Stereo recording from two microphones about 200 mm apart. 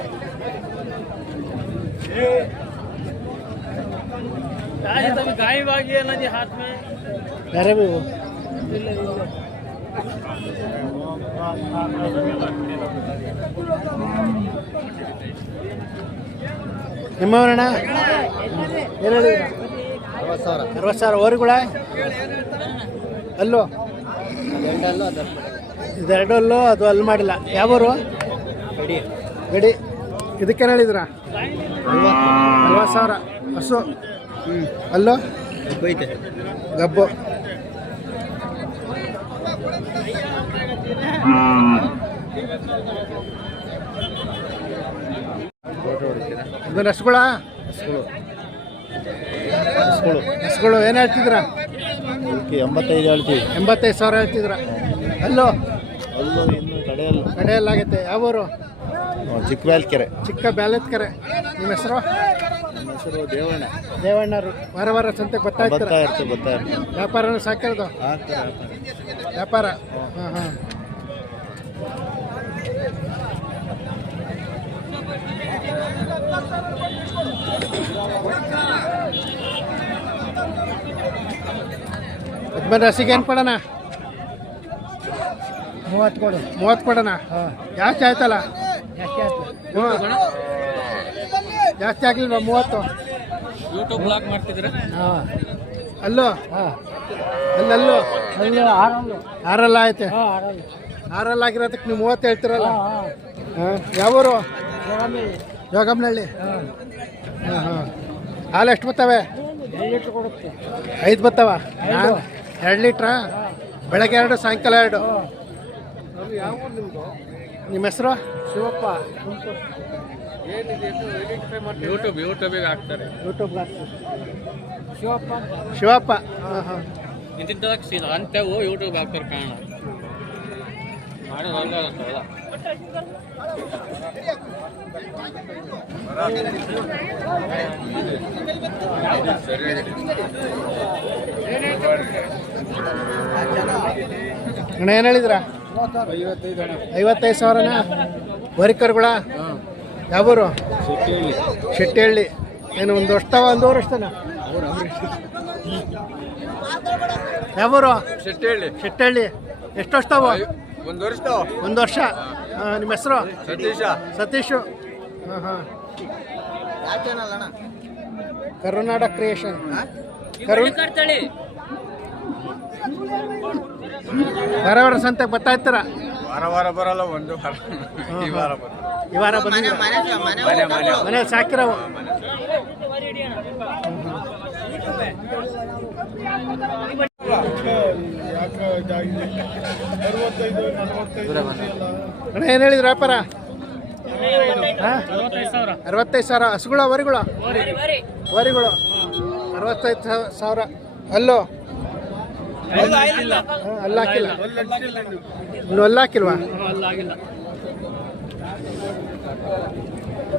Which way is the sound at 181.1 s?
5° left (ahead or behind).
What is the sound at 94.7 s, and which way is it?
A man's voice, 60° right (ahead or behind).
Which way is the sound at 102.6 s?
25° left (ahead or behind).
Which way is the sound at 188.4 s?
40° right (ahead or behind).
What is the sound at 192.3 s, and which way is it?
Speech, 5° left (ahead or behind).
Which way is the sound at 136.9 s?
65° right (ahead or behind).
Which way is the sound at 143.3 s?
40° right (ahead or behind).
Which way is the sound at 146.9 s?
Centre (ahead or behind).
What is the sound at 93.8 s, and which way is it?
A man's voice, 30° left (ahead or behind).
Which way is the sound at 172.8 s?
15° right (ahead or behind).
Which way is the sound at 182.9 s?
45° left (ahead or behind).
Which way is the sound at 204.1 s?
60° right (ahead or behind).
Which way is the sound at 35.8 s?
55° left (ahead or behind).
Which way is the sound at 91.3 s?
20° left (ahead or behind).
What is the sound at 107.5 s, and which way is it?
A man's voice, 10° left (ahead or behind).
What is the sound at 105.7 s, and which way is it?
A man's voice, 20° left (ahead or behind).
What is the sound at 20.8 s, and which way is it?
Speech, centre (ahead or behind).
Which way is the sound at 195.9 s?
5° left (ahead or behind).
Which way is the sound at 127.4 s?
55° left (ahead or behind).